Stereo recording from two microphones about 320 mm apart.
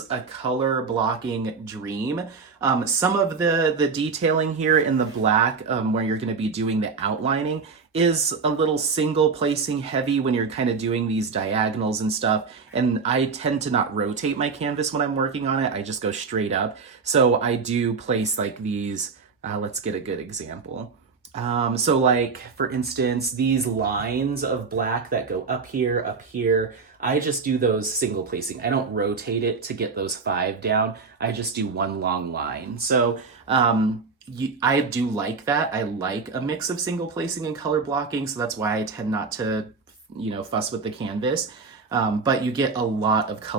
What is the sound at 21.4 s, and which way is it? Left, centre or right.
Speech, centre.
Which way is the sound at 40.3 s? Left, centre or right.
Centre.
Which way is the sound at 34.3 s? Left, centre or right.
Centre.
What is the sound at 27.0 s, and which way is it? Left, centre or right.
Speech, right.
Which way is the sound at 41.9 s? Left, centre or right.
Centre.